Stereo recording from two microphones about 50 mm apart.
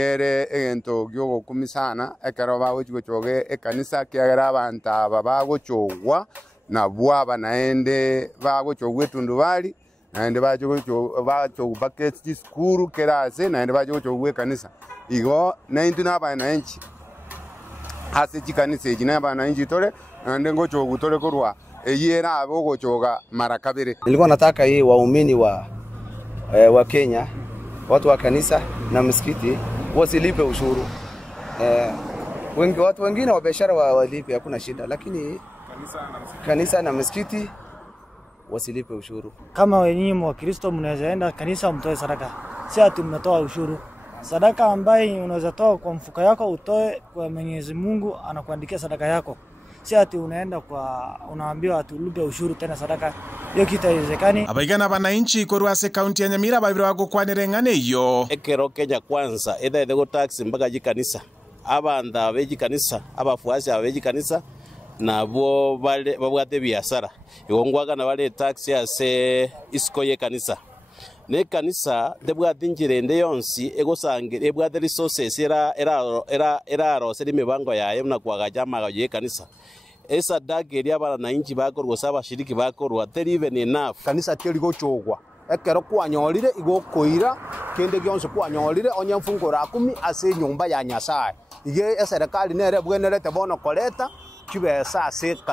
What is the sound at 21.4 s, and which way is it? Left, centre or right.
Speech, centre.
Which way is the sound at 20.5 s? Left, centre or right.
Centre.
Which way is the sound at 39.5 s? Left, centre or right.
Centre.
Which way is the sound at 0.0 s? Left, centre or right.
Centre.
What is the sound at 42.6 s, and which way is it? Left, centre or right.
Speech, centre.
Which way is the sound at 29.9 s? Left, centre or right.
Left.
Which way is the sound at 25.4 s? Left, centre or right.
Left.